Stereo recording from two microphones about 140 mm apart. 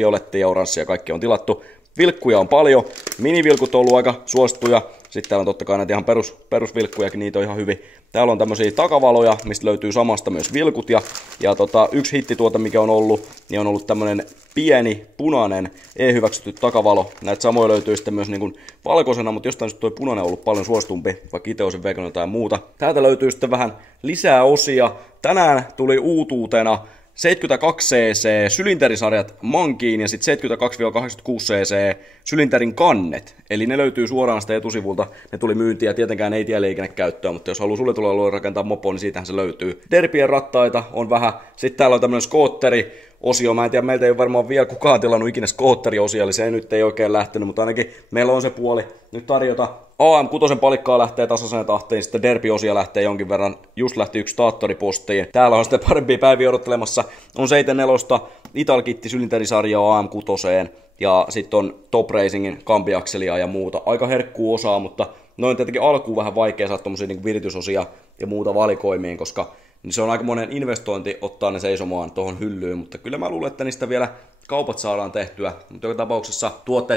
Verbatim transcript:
violettia ja oranssia, kaikki on tilattu. Vilkkuja on paljon, minivilkut on ollut aika suosittuja. Sitten täällä on totta kai näitä ihan perus, perusvilkkujakin, niitä on ihan hyvin. Täällä on tämmöisiä takavaloja, mistä löytyy samasta myös vilkut. Ja, ja tota, yksi hittituote, mikä on ollut, niin on ollut tämmönen pieni punainen e-hyväksytty takavalo. Näitä samoja löytyy sitten myös niin kuin valkoisena, mutta jostain tuo punainen on ollut paljon suositumpi, vaikka itse olisin veikannut jotain muuta. Täältä löytyy sitten vähän lisää osia. Tänään tuli uutuutena seitsemänkymmentäkaksi cc sylinterisarjat mankiin ja sitten seitsemänkymmentäkaksi kahdeksankymmentäkuusi cc sylinterin kannet. Eli ne löytyy suoraan sitä etusivulta. Ne tuli myyntiin ja tietenkään ei tieliikennekäyttöä, mutta jos haluaa suljetulla rakentaa mopoon, niin siitähän se löytyy. Derpien rattaita on vähän. Sitten täällä on tämmönen skootteri osio. Mä en tiedä, meiltä ei ole varmaan vielä kukaan tilannut ikinä skootteriosia, eli se nyt ei oikein lähtenyt, mutta ainakin meillä on se puoli nyt tarjota. A M kuusi palikkaa lähtee tasaiseen tahtiin, sitten derpi-osia lähtee jonkin verran, just lähti yksi staattoripostiin. Täällä on sitten parempia päiviä odottelemassa. On seitsemänkymmentäneljä Italkitti sylinterisarjaa A M kuusi ja sitten on Top Racingin kampiakselia ja muuta. Aika herkkuu osaa, mutta noin tietenkin alkuun vähän vaikea saada tommosia niin viritysosia ja muuta valikoimiin, koska niin se on aika monen investointi ottaa ne seisomaan tuohon hyllyyn, mutta kyllä mä luulen, että niistä vielä kaupat saadaan tehtyä. Mutta joka tapauksessa tuotteet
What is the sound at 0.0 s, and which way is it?
A man's voice, centre (ahead or behind).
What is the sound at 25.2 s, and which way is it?
Speech, 15° left (ahead or behind).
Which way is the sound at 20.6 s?
25° left (ahead or behind).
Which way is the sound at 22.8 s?
20° right (ahead or behind).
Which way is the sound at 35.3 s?
20° left (ahead or behind).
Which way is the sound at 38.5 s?
5° right (ahead or behind).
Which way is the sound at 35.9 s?
5° left (ahead or behind).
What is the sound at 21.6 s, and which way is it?
Speech, centre (ahead or behind).